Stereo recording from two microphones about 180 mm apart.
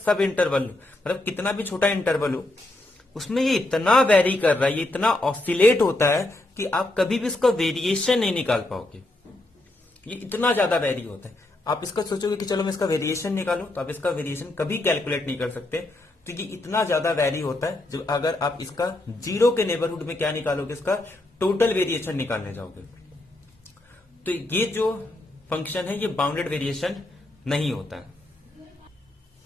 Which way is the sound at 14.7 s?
15° left (ahead or behind).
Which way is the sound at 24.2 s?
10° left (ahead or behind).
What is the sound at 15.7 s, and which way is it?
A man's voice, 15° left (ahead or behind).